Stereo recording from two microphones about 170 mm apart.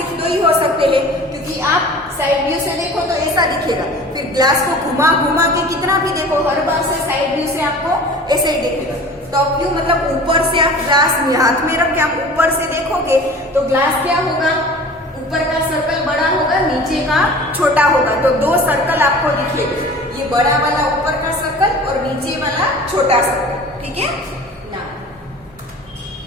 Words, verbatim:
दो ही हो सकते हैं, क्योंकि आप साइड व्यू से देखो तो ऐसा दिखेगा, फिर ग्लास को घुमा घुमा के कितना भी देखो हर बार से साइड व्यू से आपको ऐसे ही दिखेगा। टॉप व्यू मतलब ऊपर से आप ग्लास हाथ में रख के आप ऊपर से देखोगे तो ग्लास क्या होगा, ऊपर का सर्कल बड़ा होगा, नीचे का छोटा होगा, तो दो सर्कल आपको दिखेगा, ये बड़ा वाला ऊपर का सर्कल और नीचे वाला छोटा सर्कल। ठीक है ना।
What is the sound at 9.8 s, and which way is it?
A woman's voice, 30° right (ahead or behind).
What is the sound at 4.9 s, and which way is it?
A woman's voice, 15° right (ahead or behind).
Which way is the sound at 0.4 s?
30° right (ahead or behind).